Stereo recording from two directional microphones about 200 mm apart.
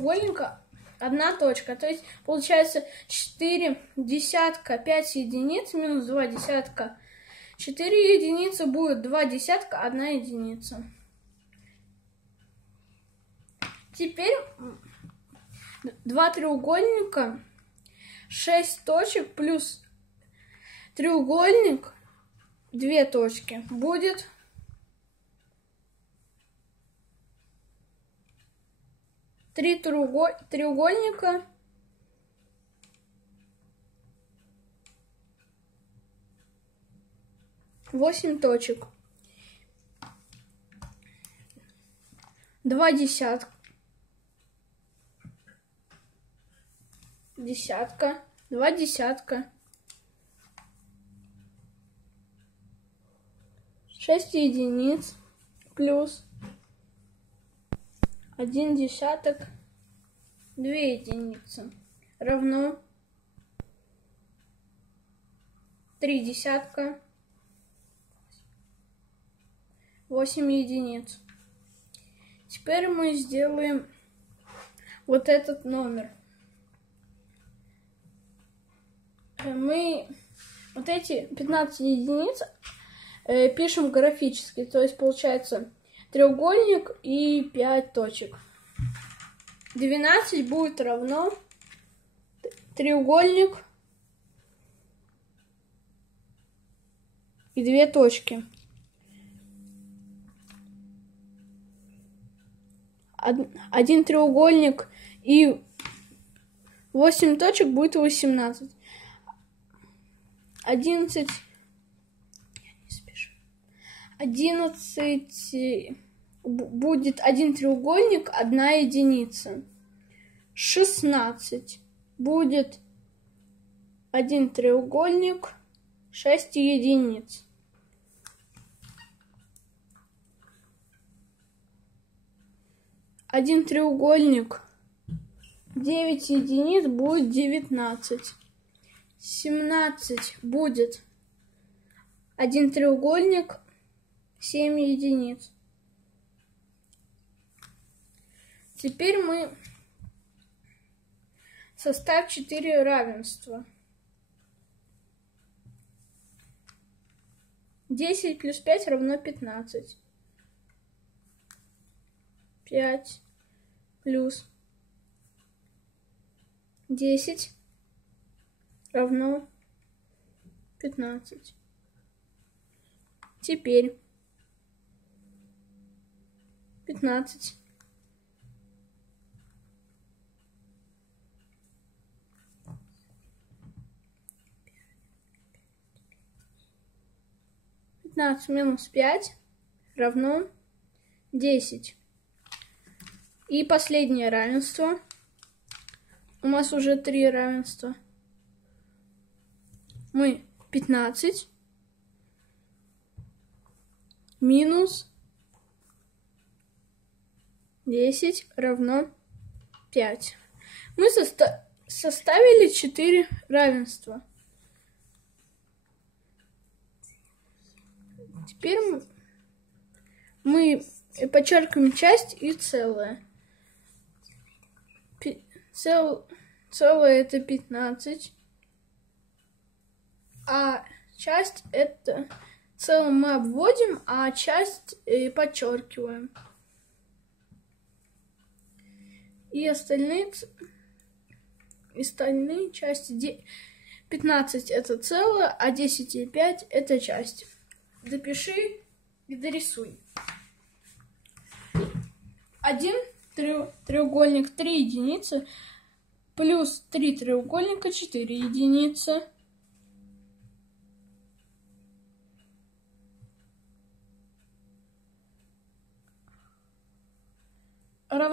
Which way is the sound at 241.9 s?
45° right (ahead or behind).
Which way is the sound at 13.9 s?
50° right (ahead or behind).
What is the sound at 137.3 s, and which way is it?
Speech, 35° right (ahead or behind).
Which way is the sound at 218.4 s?
45° right (ahead or behind).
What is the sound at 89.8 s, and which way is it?
Speech, 45° right (ahead or behind).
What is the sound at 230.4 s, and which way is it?
A child's voice, 45° right (ahead or behind).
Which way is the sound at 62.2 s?
50° right (ahead or behind).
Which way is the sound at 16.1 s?
45° right (ahead or behind).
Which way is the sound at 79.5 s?
35° right (ahead or behind).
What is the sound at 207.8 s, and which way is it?
A woman's voice, 50° right (ahead or behind).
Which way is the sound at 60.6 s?
50° right (ahead or behind).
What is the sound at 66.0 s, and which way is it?
A woman's voice, 45° right (ahead or behind).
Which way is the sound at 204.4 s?
45° right (ahead or behind).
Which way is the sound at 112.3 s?
45° right (ahead or behind).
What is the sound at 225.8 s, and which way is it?
A woman's voice, 45° right (ahead or behind).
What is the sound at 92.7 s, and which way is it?
Speech, 35° right (ahead or behind).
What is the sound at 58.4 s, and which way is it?
A woman's voice, 25° right (ahead or behind).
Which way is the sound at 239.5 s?
45° right (ahead or behind).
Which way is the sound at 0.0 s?
50° right (ahead or behind).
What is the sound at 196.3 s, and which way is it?
Speech, 50° right (ahead or behind).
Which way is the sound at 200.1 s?
50° right (ahead or behind).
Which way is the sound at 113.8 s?
40° right (ahead or behind).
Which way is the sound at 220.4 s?
45° right (ahead or behind).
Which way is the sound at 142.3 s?
45° right (ahead or behind).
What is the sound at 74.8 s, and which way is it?
Speech, 45° right (ahead or behind).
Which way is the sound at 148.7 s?
45° right (ahead or behind).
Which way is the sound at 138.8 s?
45° right (ahead or behind).